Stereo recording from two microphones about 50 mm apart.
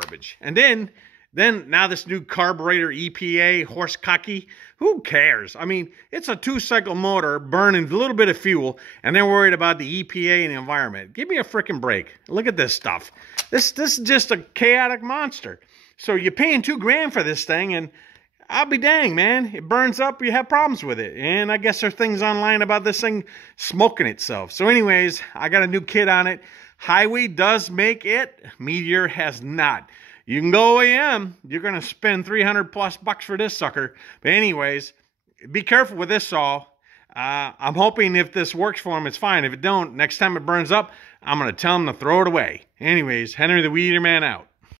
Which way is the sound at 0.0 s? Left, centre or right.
Left.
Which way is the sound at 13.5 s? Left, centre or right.
Left.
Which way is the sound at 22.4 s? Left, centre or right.
Left.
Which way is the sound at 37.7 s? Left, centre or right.
Left.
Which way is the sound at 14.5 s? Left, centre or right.
Left.